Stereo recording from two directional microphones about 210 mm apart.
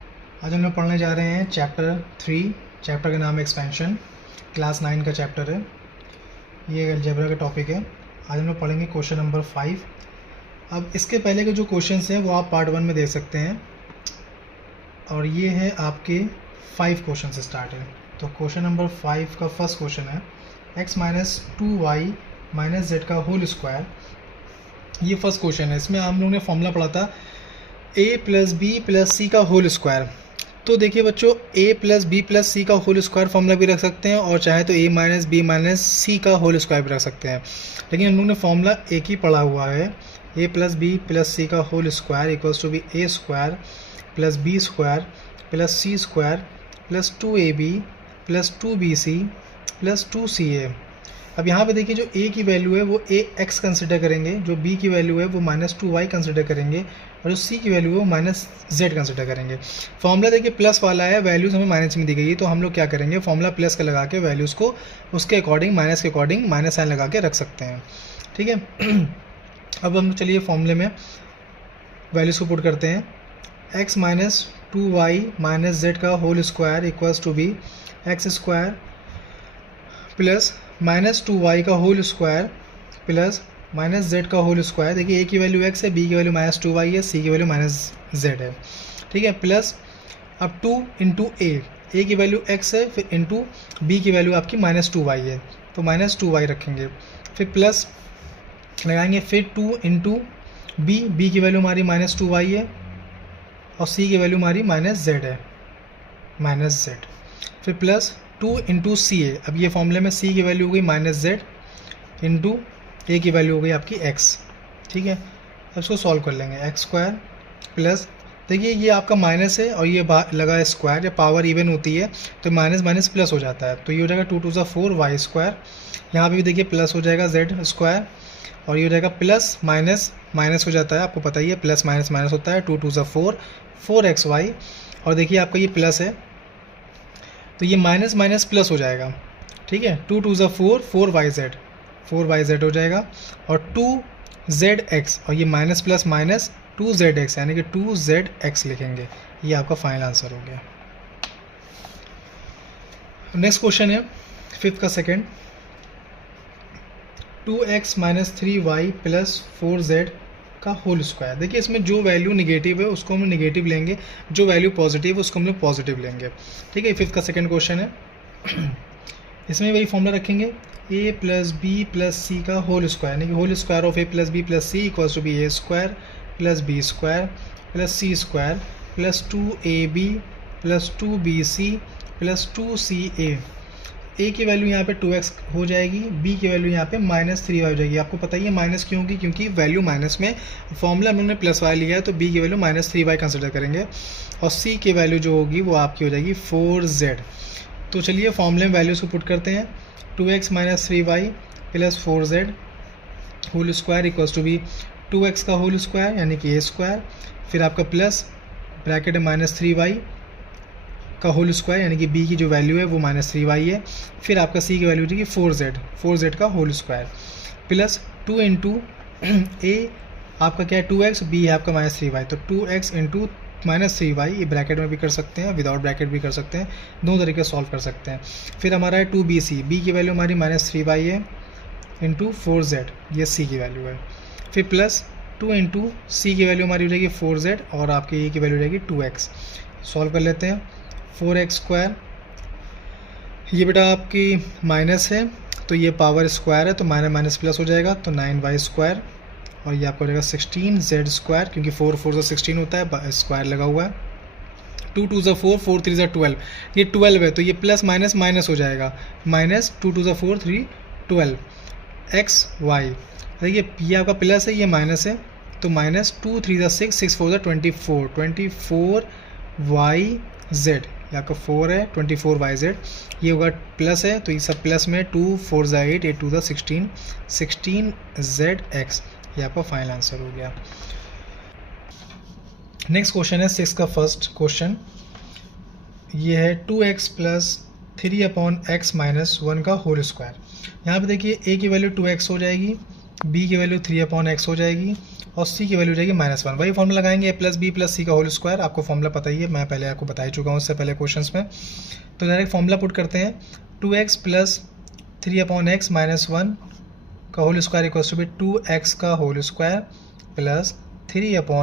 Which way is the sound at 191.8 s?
60° right (ahead or behind).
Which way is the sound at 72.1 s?
60° right (ahead or behind).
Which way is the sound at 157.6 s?
50° right (ahead or behind).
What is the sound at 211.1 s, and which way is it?
Speech, 55° right (ahead or behind).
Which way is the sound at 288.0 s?
60° right (ahead or behind).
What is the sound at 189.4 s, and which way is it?
Speech, 55° right (ahead or behind).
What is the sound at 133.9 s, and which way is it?
Speech, 50° right (ahead or behind).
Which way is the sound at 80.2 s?
60° right (ahead or behind).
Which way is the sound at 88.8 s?
60° right (ahead or behind).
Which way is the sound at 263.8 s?
55° right (ahead or behind).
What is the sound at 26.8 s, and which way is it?
Speech, 55° right (ahead or behind).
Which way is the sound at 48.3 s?
60° right (ahead or behind).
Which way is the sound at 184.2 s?
45° right (ahead or behind).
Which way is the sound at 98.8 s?
55° right (ahead or behind).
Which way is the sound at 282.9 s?
60° right (ahead or behind).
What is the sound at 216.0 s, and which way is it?
Speech, 60° right (ahead or behind).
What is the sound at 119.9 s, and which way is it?
Speech, 55° right (ahead or behind).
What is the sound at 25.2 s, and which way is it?
Speech, 55° right (ahead or behind).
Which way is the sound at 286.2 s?
55° right (ahead or behind).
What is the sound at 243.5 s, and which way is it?
Speech, 60° right (ahead or behind).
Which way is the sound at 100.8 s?
55° right (ahead or behind).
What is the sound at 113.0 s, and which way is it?
Speech, 55° right (ahead or behind).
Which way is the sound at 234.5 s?
60° right (ahead or behind).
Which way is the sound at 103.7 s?
60° right (ahead or behind).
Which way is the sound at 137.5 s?
55° right (ahead or behind).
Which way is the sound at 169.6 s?
50° right (ahead or behind).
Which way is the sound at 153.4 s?
60° right (ahead or behind).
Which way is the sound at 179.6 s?
55° right (ahead or behind).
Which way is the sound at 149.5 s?
60° right (ahead or behind).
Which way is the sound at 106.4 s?
55° right (ahead or behind).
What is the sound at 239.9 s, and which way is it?
Speech, 55° right (ahead or behind).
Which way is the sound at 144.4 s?
55° right (ahead or behind).